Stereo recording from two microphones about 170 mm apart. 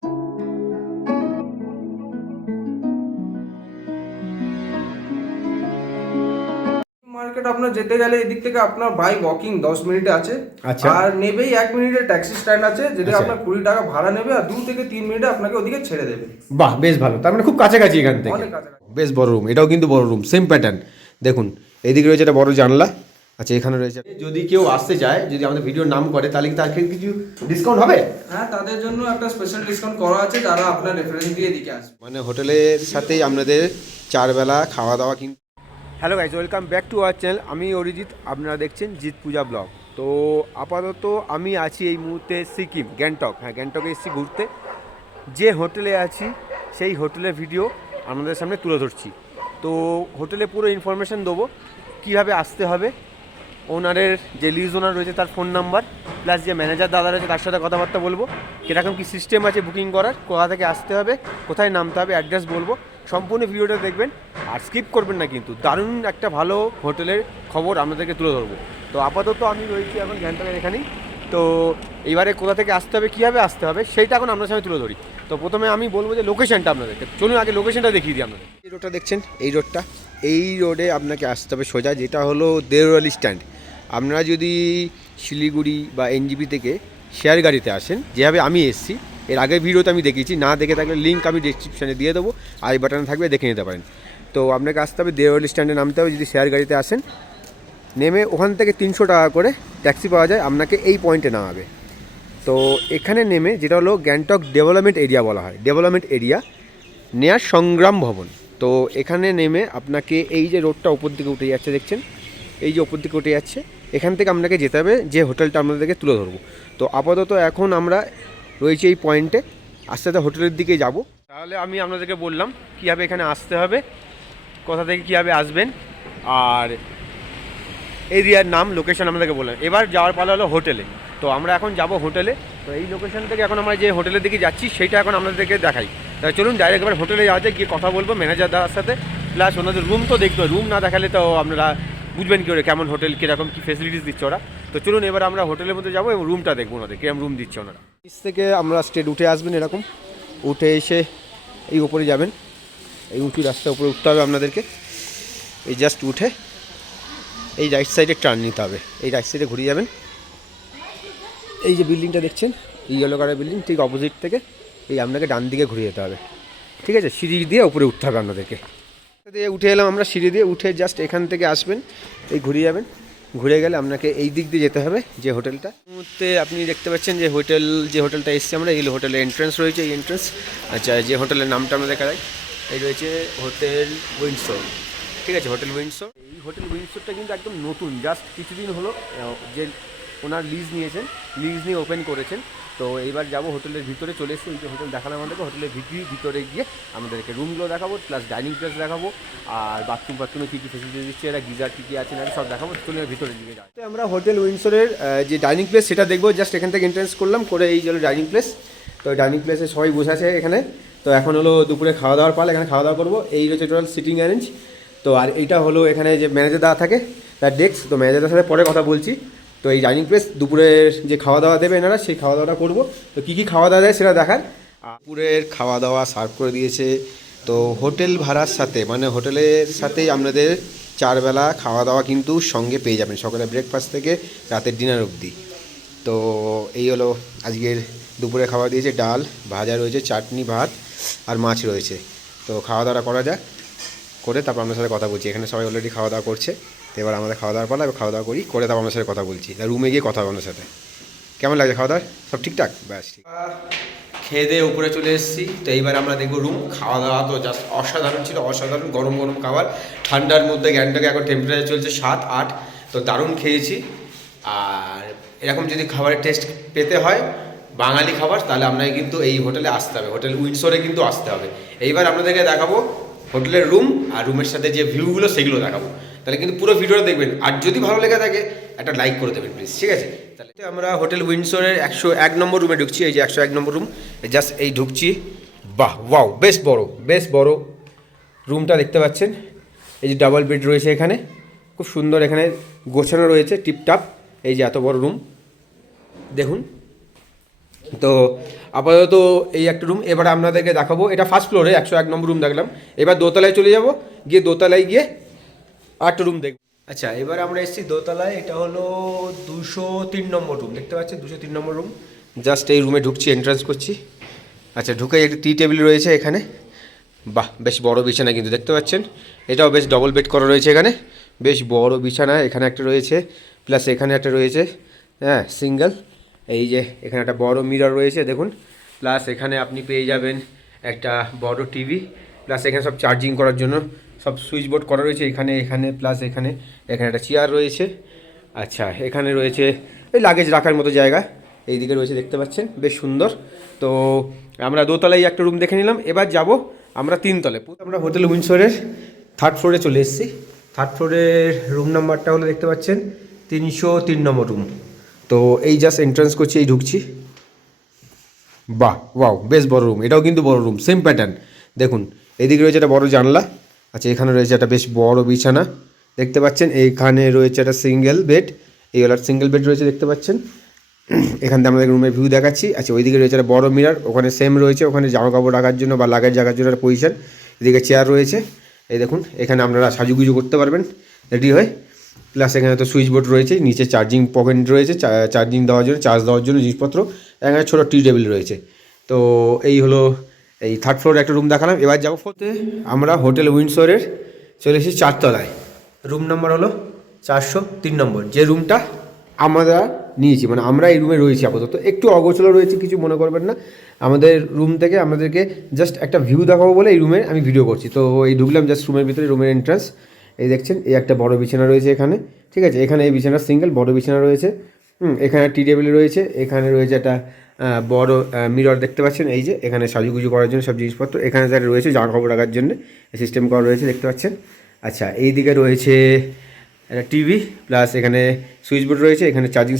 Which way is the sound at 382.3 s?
10° left (ahead or behind).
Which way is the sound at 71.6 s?
20° right (ahead or behind).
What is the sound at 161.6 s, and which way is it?
Speech, 55° left (ahead or behind).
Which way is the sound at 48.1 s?
15° right (ahead or behind).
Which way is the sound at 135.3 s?
10° right (ahead or behind).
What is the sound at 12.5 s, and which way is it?
A man's voice, 20° left (ahead or behind).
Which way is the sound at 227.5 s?
10° right (ahead or behind).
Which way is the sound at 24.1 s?
5° right (ahead or behind).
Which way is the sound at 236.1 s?
Centre (ahead or behind).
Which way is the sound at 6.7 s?
Centre (ahead or behind).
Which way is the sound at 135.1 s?
5° left (ahead or behind).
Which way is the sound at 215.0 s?
30° left (ahead or behind).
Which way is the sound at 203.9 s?
15° left (ahead or behind).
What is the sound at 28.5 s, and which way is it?
Speech, 10° left (ahead or behind).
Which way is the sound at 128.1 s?
15° right (ahead or behind).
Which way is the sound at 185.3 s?
5° right (ahead or behind).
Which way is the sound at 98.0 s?
15° left (ahead or behind).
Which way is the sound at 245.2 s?
5° left (ahead or behind).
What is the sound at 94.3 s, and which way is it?
Speech, 10° left (ahead or behind).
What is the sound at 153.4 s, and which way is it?
Speech, 25° left (ahead or behind).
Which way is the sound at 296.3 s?
5° right (ahead or behind).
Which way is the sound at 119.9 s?
10° right (ahead or behind).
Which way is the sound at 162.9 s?
30° left (ahead or behind).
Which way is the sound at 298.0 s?
15° left (ahead or behind).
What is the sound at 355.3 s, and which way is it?
A man's voice, 10° left (ahead or behind).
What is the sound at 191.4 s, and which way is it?
Speech, 15° right (ahead or behind).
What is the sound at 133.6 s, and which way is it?
A man's voice, 5° right (ahead or behind).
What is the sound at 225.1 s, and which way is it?
Speech, 5° left (ahead or behind).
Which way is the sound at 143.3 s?
10° right (ahead or behind).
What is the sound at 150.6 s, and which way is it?
Speech, 20° left (ahead or behind).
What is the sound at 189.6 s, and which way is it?
Speech, 15° right (ahead or behind).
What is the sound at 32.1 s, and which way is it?
Speech, centre (ahead or behind).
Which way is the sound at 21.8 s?
5° left (ahead or behind).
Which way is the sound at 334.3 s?
15° left (ahead or behind).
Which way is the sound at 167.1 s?
15° left (ahead or behind).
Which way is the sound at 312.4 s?
10° left (ahead or behind).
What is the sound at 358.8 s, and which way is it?
A man's voice, 5° right (ahead or behind).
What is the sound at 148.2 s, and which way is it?
Speech, 10° left (ahead or behind).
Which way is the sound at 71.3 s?
15° right (ahead or behind).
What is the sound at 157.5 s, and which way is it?
Speech, 5° left (ahead or behind).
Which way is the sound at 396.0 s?
5° right (ahead or behind).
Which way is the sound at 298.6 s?
Centre (ahead or behind).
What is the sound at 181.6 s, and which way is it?
Speech, centre (ahead or behind).